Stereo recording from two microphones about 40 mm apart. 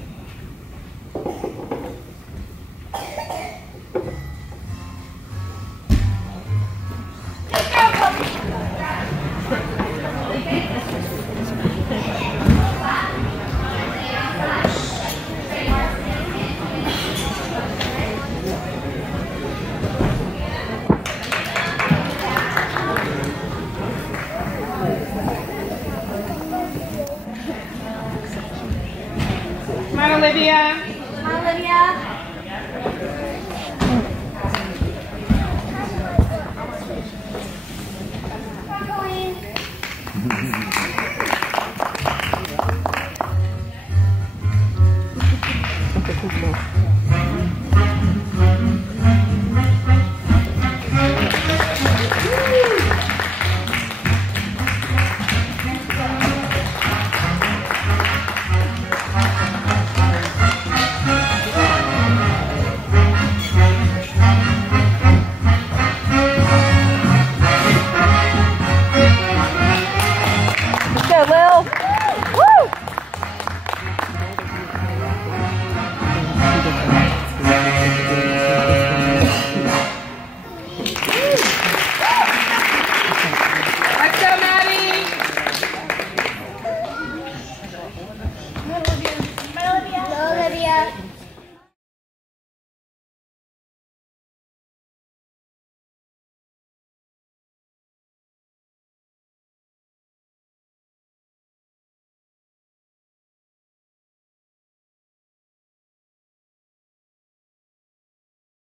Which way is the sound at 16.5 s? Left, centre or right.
Centre.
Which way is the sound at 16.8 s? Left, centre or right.
Centre.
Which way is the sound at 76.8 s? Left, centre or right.
Right.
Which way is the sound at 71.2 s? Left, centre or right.
Right.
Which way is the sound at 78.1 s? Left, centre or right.
Right.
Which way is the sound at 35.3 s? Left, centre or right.
Left.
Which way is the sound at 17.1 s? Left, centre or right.
Centre.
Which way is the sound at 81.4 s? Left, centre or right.
Centre.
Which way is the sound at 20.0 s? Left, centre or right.
Centre.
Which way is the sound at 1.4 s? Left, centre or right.
Centre.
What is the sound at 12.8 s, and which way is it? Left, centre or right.
Children playing, centre.